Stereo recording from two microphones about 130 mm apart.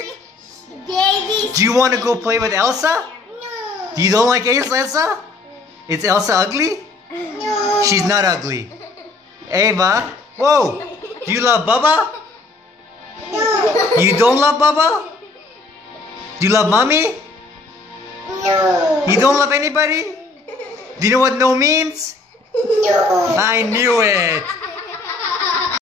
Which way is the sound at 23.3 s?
25° right (ahead or behind).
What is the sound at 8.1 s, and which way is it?
A man's voice, 25° right (ahead or behind).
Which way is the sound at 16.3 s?
20° right (ahead or behind).